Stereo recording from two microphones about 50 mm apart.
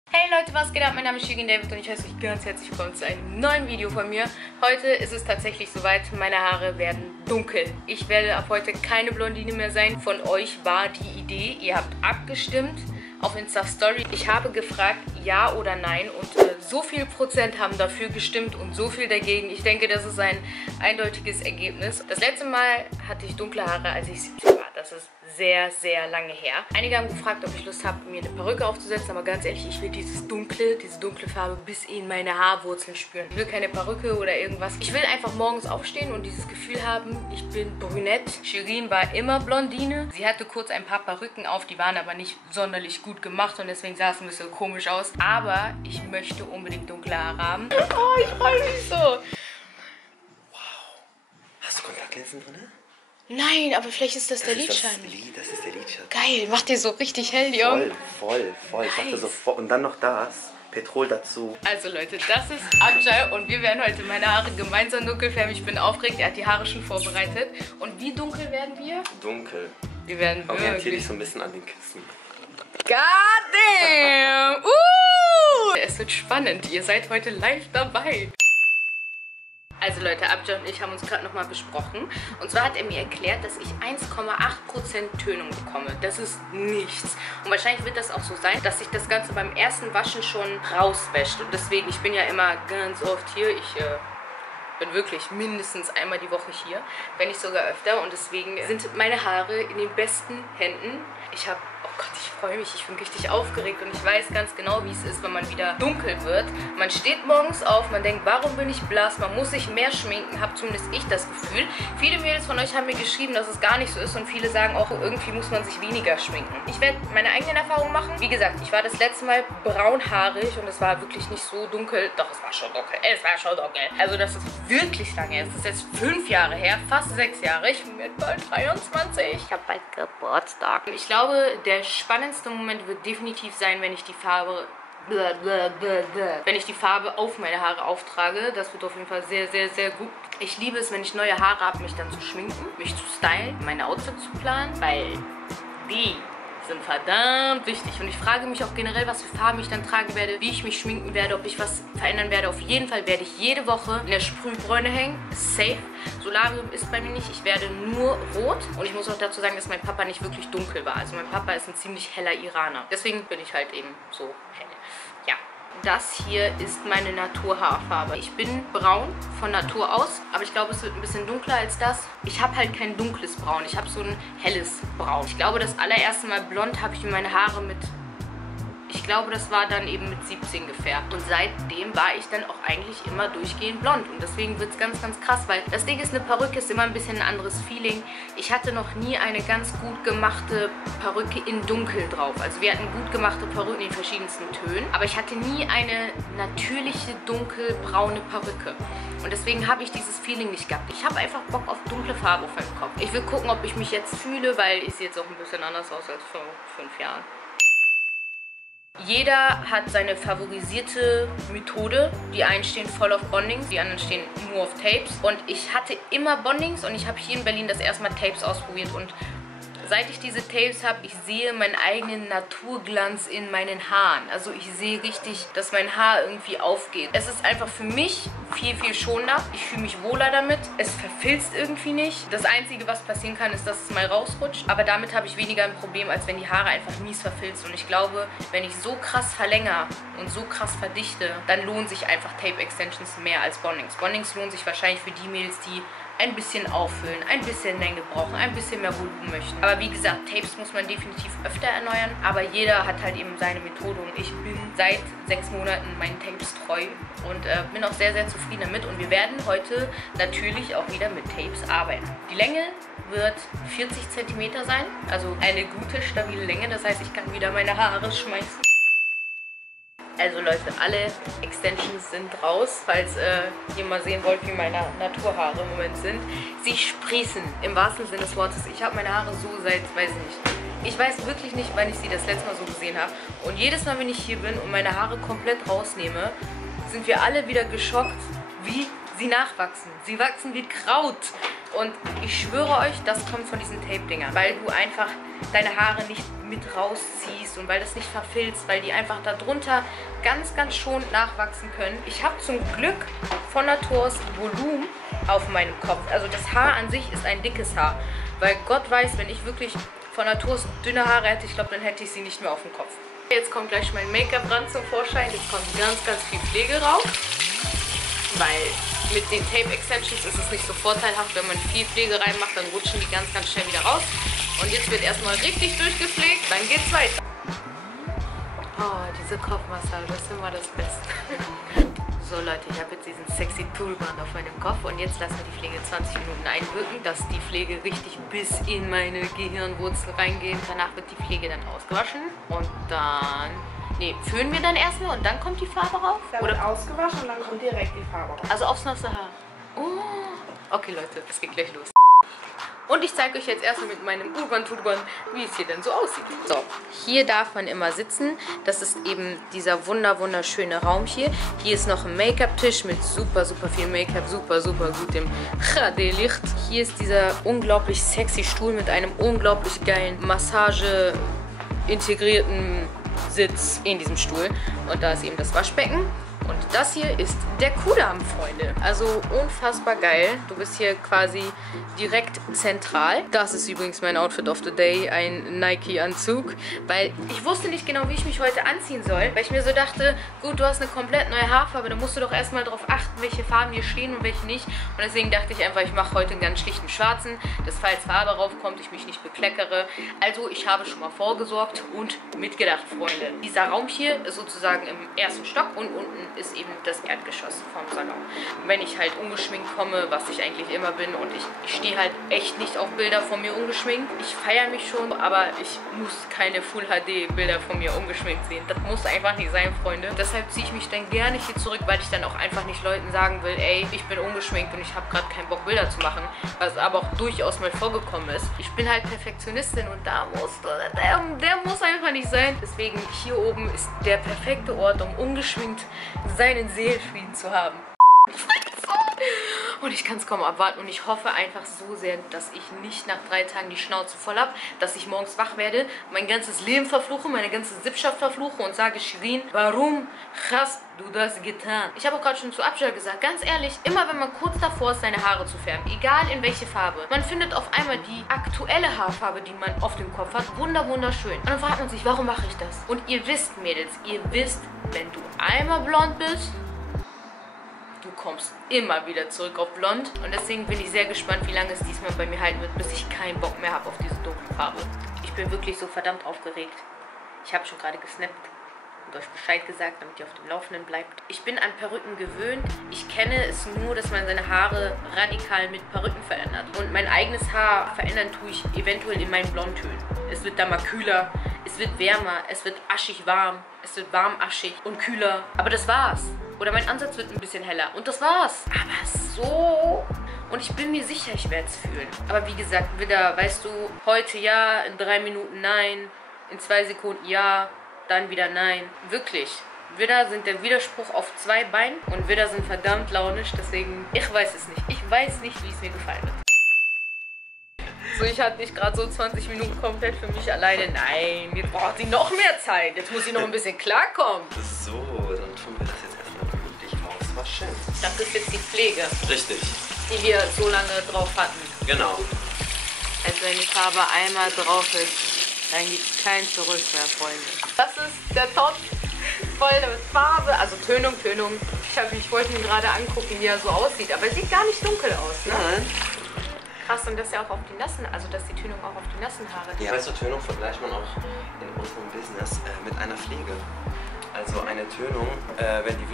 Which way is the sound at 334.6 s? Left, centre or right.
Centre.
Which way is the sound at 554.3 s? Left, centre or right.
Centre.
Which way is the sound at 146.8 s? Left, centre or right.
Centre.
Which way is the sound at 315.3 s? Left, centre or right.
Centre.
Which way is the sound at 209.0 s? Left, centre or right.
Centre.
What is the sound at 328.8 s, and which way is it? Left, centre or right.
Speech, centre.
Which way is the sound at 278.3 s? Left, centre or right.
Centre.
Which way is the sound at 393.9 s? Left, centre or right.
Centre.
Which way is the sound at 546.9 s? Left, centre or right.
Centre.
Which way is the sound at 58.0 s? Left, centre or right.
Right.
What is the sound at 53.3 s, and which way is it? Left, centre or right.
Speech, centre.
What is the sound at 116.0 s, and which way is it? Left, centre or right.
Speech, centre.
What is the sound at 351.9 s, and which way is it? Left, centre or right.
Beep, centre.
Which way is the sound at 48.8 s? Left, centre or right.
Centre.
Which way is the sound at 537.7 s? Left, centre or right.
Right.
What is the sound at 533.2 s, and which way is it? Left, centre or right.
Speech, centre.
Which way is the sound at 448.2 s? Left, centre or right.
Centre.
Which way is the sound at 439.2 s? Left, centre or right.
Centre.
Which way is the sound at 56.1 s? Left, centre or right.
Centre.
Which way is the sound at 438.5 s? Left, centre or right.
Centre.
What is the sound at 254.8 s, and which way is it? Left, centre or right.
Music, centre.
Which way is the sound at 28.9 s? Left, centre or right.
Centre.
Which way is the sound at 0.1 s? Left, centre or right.
Centre.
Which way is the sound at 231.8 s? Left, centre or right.
Centre.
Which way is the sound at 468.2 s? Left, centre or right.
Centre.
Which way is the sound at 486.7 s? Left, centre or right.
Centre.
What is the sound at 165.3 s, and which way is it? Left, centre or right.
A woman's voice, centre.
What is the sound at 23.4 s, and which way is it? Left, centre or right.
A woman's voice, centre.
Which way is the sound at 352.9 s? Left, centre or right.
Centre.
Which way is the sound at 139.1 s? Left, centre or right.
Centre.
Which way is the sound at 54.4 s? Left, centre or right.
Left.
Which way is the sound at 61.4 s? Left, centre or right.
Centre.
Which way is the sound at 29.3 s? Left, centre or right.
Centre.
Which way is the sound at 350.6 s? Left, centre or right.
Centre.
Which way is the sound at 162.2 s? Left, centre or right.
Centre.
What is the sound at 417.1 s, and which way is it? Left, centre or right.
Speech, centre.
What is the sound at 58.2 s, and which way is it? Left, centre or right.
Speech, right.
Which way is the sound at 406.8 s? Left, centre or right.
Centre.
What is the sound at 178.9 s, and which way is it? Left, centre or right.
Speech, centre.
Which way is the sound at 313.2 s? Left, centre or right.
Centre.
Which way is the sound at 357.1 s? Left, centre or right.
Centre.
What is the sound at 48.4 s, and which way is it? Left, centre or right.
Speech, left.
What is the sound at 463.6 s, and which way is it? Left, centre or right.
Speech, centre.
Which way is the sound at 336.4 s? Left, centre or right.
Centre.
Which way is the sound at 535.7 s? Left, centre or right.
Left.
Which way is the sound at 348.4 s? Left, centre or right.
Centre.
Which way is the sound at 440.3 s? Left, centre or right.
Centre.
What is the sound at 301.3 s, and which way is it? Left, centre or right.
Speech, centre.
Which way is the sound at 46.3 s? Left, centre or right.
Centre.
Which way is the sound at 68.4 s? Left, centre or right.
Centre.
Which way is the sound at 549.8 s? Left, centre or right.
Centre.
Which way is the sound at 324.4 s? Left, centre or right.
Centre.